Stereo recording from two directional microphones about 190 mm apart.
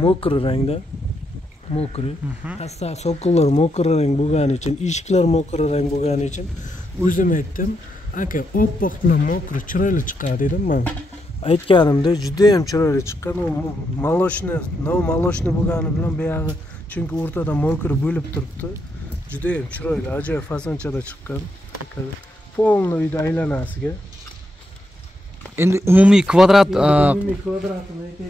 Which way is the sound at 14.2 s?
10° left (ahead or behind).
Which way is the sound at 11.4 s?
30° left (ahead or behind).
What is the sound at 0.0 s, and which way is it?
Speech, 30° left (ahead or behind).